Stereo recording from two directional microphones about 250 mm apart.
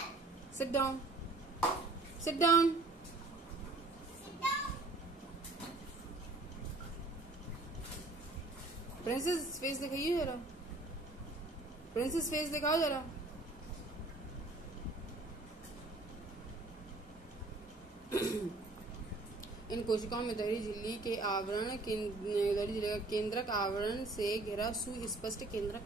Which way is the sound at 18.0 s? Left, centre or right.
Centre.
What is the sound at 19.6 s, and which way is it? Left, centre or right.
A woman's voice, centre.